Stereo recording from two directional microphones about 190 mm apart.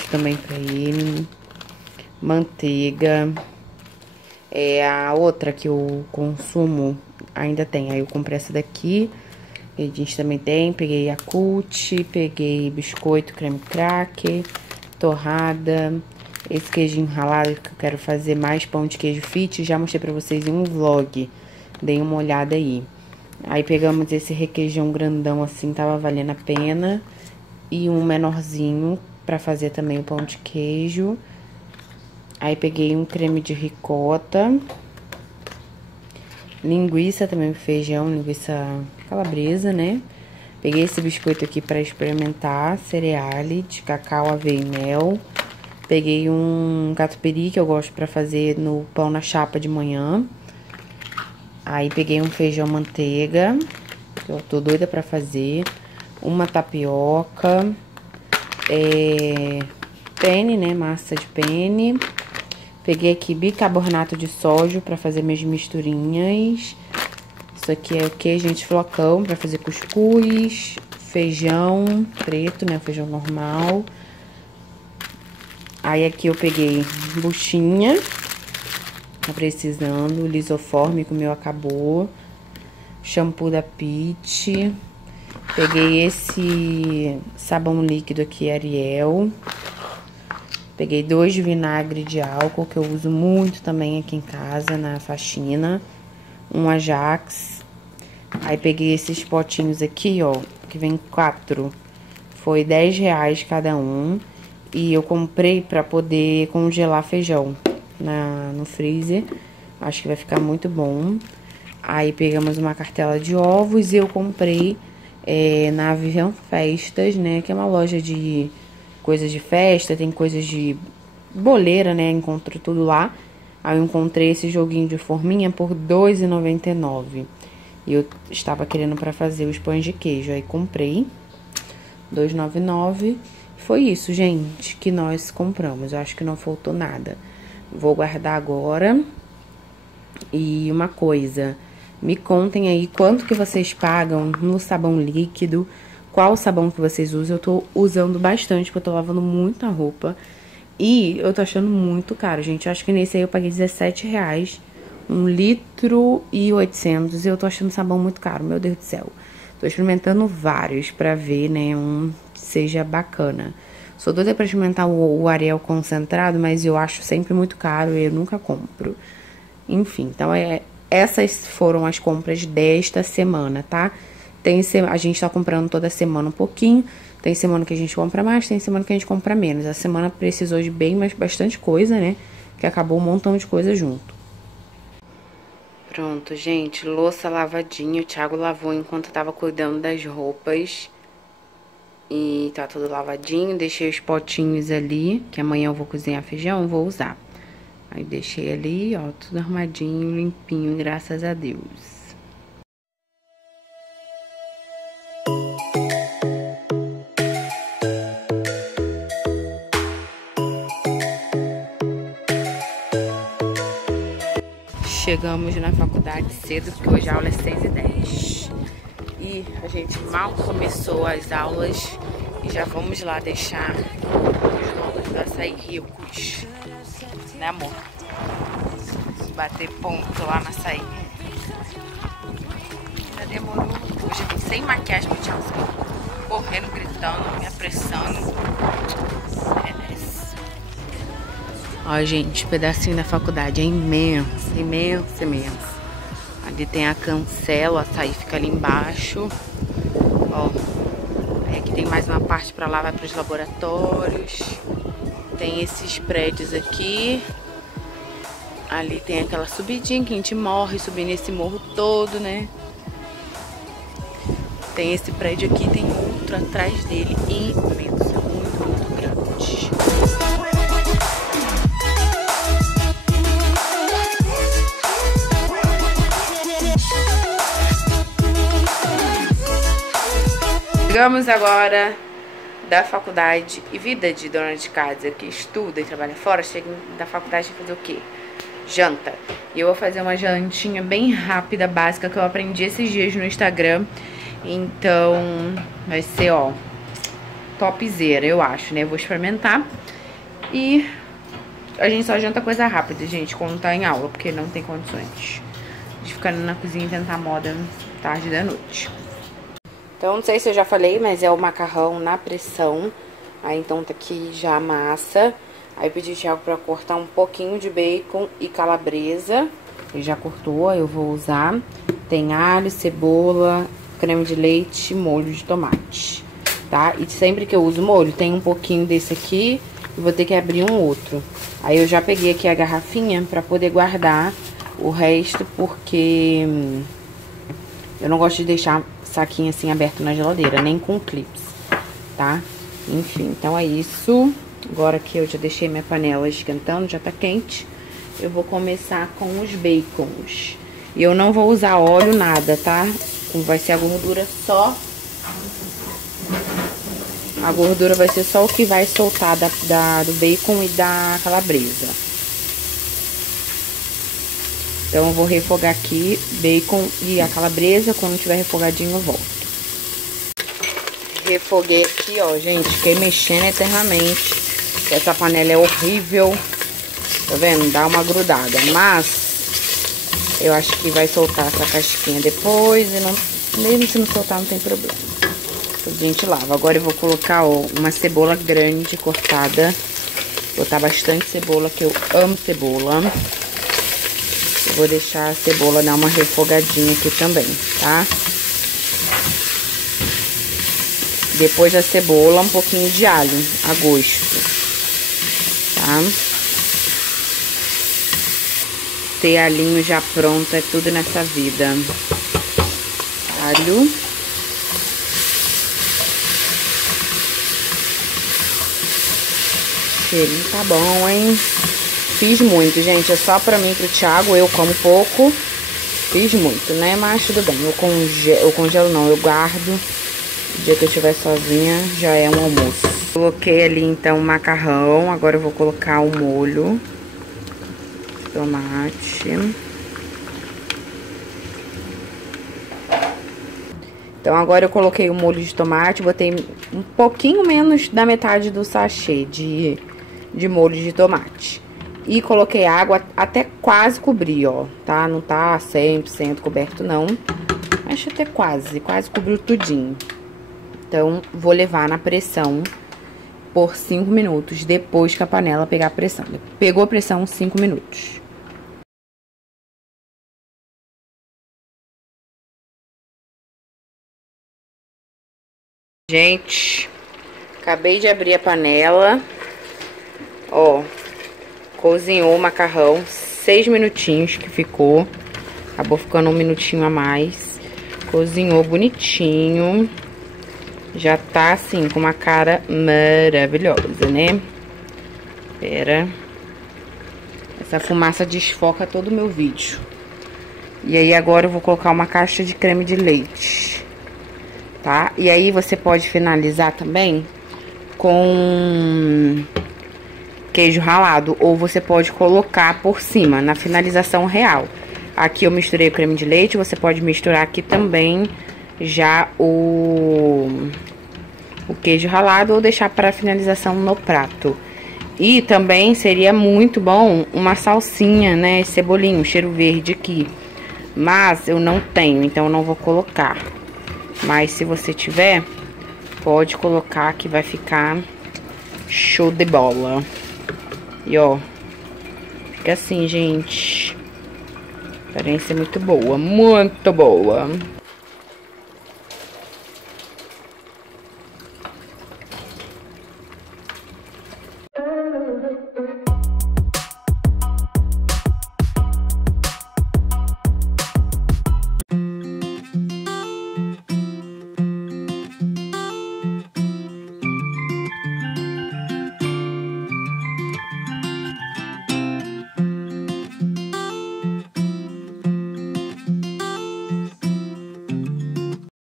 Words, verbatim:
também pra ele. Manteiga. É a outra que eu consumo, ainda tem. Aí eu comprei essa daqui. A gente também tem. Peguei Yakult, peguei biscoito, creme cracker, torrada. Esse queijinho ralado que eu quero fazer mais pão de queijo fit. Já mostrei pra vocês em um vlog. Deem uma olhada aí. Aí pegamos esse requeijão grandão assim, tava valendo a pena. E um menorzinho pra fazer também o pão de queijo. Aí peguei um creme de ricota. Linguiça também, feijão, linguiça calabresa, né? Peguei esse biscoito aqui pra experimentar, cereale de cacau, aveia e mel. Peguei um catupiry que eu gosto pra fazer no pão na chapa de manhã. Aí peguei um feijão manteiga, que eu tô doida pra fazer. Uma tapioca. É, penne, né? Massa de penne. Peguei aqui bicarbonato de sódio pra fazer minhas misturinhas. Isso aqui é o que, gente? Flocão pra fazer cuscuz. Feijão preto, né? Feijão normal. Aí aqui eu peguei buchinha. Tá precisando. Lisoforme que o meu acabou. Shampoo da Peach. Peguei esse sabão líquido aqui, Ariel. Peguei dois vinagre de álcool, que eu uso muito também aqui em casa, na faxina. Um Ajax. Aí peguei esses potinhos aqui, ó, que vem quatro. Foi dez reais cada um. E eu comprei pra poder congelar feijão na, no freezer. Acho que vai ficar muito bom. Aí pegamos uma cartela de ovos e eu comprei é, na Vivian Festas, né, que é uma loja de coisas de festa, tem coisas de boleira, né? Encontro tudo lá. Aí eu encontrei esse joguinho de forminha por dois reais e noventa e nove centavos. E eu estava querendo pra fazer os pães de queijo. Aí comprei. dois reais e noventa e nove centavos. Foi isso, gente, que nós compramos. Eu acho que não faltou nada. Vou guardar agora. E uma coisa. Me contem aí quanto que vocês pagam no sabão líquido. Qual sabão que vocês usam? Eu tô usando bastante, porque eu tô lavando muita roupa. E eu tô achando muito caro, gente. Eu acho que nesse aí eu paguei dezessete reais. Um litro e oitocentos. E eu tô achando sabão muito caro, meu Deus do céu. Tô experimentando vários pra ver, né, um que seja bacana. Sou doida pra experimentar o, o Ariel concentrado, mas eu acho sempre muito caro e eu nunca compro. Enfim, então, é, essas foram as compras desta semana, tá? Tem, a gente tá comprando toda semana um pouquinho, tem semana que a gente compra mais, tem semana que a gente compra menos. A semana precisou de bem, mas bastante coisa, né? Que acabou um montão de coisa junto. Pronto, gente, louça lavadinha, o Thiago lavou enquanto tava cuidando das roupas. E tá tudo lavadinho, deixei os potinhos ali, que amanhã eu vou cozinhar feijão, vou usar. Aí deixei ali, ó, tudo arrumadinho, limpinho, graças a Deus. Chegamos na faculdade cedo, porque hoje a aula é seis e dez. E a gente mal começou as aulas e já vamos lá deixar os donos do açaí ricos. Né, amor? Bater ponto lá no açaí. Já demorou. Hoje eu vim sem maquiagem, porque tinha assim, correndo, gritando, me apressando. Merece. Ó, gente, o pedacinho da faculdade é imenso, imenso, imenso. Ali tem a cancela, o açaí fica ali embaixo. Ó. Aí aqui tem mais uma parte pra lá, vai pros laboratórios. Tem esses prédios aqui. Ali tem aquela subidinha que a gente morre subindo esse morro todo, né? Tem esse prédio aqui, tem outro atrás dele imenso, muito, muito grande. Chegamos agora da faculdade e vida de dona de casa que estuda e trabalha fora, chega da faculdade pra fazer o quê? Janta. E eu vou fazer uma jantinha bem rápida, básica, que eu aprendi esses dias no Instagram. Então, vai ser, ó, topzera, eu acho, né? Eu vou experimentar. E A gente só janta coisa rápida, gente, quando tá em aula, porque não tem condições de ficar na cozinha e inventar moda tarde da noite. Então, não sei se eu já falei, mas é o macarrão na pressão. Aí, então, tá aqui já a massa. Aí, pedi o Thiago pra cortar um pouquinho de bacon e calabresa. Ele já cortou, eu vou usar. Tem alho, cebola, creme de leite, molho de tomate, tá? E sempre que eu uso molho, tem um pouquinho desse aqui e vou ter que abrir um outro. Aí, eu já peguei aqui a garrafinha pra poder guardar o resto, porque eu não gosto de deixar saquinho assim aberto na geladeira, nem com clips, tá? Enfim, então é isso. Agora que eu já deixei minha panela esquentando, já tá quente, eu vou começar com os bacons. E eu não vou usar óleo, nada, tá? Vai ser a gordura só... A gordura vai ser só o que vai soltar da, da, do bacon e da calabresa. Então, eu vou refogar aqui bacon e a calabresa. Quando tiver refogadinho, eu volto. Refoguei aqui, ó, gente. Fiquei mexendo eternamente. Essa panela é horrível. Tá vendo? Dá uma grudada. Mas eu acho que vai soltar essa casquinha depois. E não, mesmo se não soltar, não tem problema. A gente lava. Agora eu vou colocar, ó, uma cebola grande cortada. Vou botar bastante cebola, que eu amo cebola. Eu vou deixar a cebola dar uma refogadinha aqui também, tá? Depois da cebola, um pouquinho de alho a gosto, tá? Ter alhinho já pronto é tudo nessa vida. Alho. Cheirinho tá bom, hein? Fiz muito, gente. É só pra mim e pro Thiago. Eu como pouco. Fiz muito, né? Mas tudo bem. Eu congelo, eu congelo não, eu guardo. O dia que eu estiver sozinha, já é um almoço. Coloquei ali, então, o macarrão. Agora eu vou colocar o molho. Tomate. Então, agora eu coloquei o molho de tomate. Botei um pouquinho menos da metade do sachê de, de molho de tomate. E coloquei água até quase cobrir, ó, tá? Não tá cem por cento coberto, não. Acho até quase, quase cobriu tudinho. Então, vou levar na pressão por cinco minutos, depois que a panela pegar a pressão. Pegou a pressão, cinco minutos. Gente, acabei de abrir a panela. Ó, cozinhou o macarrão, seis minutinhos que ficou. Acabou ficando um minutinho a mais. Cozinhou bonitinho. Já tá assim, com uma cara maravilhosa, né? Pera. Essa fumaça desfoca todo o meu vídeo. E aí agora eu vou colocar uma caixa de creme de leite, tá? E aí você pode finalizar também com queijo ralado, ou você pode colocar por cima, na finalização real. Aqui eu misturei o creme de leite, você pode misturar aqui também já o, o queijo ralado, ou deixar para finalização no prato. E também seria muito bom uma salsinha, né, cebolinho, cheiro verde aqui. Mas eu não tenho, então eu não vou colocar. Mas se você tiver, pode colocar, que vai ficar show de bola. E ó, fica assim, gente. Aparência muito boa, muito boa.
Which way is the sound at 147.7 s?
30° right (ahead or behind).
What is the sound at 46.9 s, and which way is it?
Speech, 5° right (ahead or behind).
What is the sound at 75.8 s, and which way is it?
Speech, 10° right (ahead or behind).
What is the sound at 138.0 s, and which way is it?
Speech, 10° right (ahead or behind).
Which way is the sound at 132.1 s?
10° right (ahead or behind).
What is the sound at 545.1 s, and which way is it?
Speech, 10° right (ahead or behind).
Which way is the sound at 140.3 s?
10° right (ahead or behind).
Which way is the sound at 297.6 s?
5° left (ahead or behind).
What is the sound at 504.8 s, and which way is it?
Speech, 15° right (ahead or behind).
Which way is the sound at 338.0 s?
20° right (ahead or behind).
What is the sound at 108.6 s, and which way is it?
Speech, 5° right (ahead or behind).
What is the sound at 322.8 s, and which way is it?
Speech, 15° right (ahead or behind).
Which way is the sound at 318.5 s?
25° right (ahead or behind).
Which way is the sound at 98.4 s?
10° right (ahead or behind).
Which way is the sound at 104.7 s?
5° right (ahead or behind).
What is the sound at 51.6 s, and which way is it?
Speech, 5° right (ahead or behind).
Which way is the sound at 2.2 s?
5° right (ahead or behind).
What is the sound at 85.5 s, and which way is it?
Squish, 20° right (ahead or behind).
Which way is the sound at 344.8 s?
20° right (ahead or behind).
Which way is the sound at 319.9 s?
10° right (ahead or behind).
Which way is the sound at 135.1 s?
30° right (ahead or behind).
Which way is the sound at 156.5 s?
10° right (ahead or behind).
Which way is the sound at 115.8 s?
10° right (ahead or behind).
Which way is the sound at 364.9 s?
35° right (ahead or behind).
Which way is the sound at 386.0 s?
20° right (ahead or behind).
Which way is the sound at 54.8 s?
10° right (ahead or behind).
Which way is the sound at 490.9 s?
5° right (ahead or behind).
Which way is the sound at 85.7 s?
5° right (ahead or behind).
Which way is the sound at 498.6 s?
40° right (ahead or behind).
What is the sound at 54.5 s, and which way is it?
Speech, 20° right (ahead or behind).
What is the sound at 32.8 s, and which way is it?
Speech, 10° right (ahead or behind).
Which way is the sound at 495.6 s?
5° right (ahead or behind).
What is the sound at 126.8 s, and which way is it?
Speech, 20° right (ahead or behind).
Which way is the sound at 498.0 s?
20° right (ahead or behind).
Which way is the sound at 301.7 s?
5° left (ahead or behind).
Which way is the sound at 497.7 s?
40° right (ahead or behind).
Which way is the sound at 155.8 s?
25° right (ahead or behind).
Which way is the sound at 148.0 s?
10° right (ahead or behind).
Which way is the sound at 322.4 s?
30° right (ahead or behind).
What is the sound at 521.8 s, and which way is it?
Speech, 10° right (ahead or behind).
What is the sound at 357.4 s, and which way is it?
Speech, 20° right (ahead or behind).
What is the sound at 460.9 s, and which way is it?
A woman's voice, 20° right (ahead or behind).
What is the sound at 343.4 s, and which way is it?
Speech, 25° right (ahead or behind).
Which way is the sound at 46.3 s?
20° right (ahead or behind).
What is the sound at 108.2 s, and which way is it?
Speech, 20° right (ahead or behind).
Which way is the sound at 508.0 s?
30° right (ahead or behind).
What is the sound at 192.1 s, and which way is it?
Speech, centre (ahead or behind).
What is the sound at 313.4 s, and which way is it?
A woman's voice, 15° right (ahead or behind).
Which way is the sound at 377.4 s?
10° right (ahead or behind).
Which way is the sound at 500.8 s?
15° right (ahead or behind).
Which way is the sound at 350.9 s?
45° right (ahead or behind).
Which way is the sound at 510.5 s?
10° right (ahead or behind).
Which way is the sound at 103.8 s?
20° right (ahead or behind).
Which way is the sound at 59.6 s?
Centre (ahead or behind).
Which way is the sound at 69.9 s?
Centre (ahead or behind).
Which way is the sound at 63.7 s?
25° right (ahead or behind).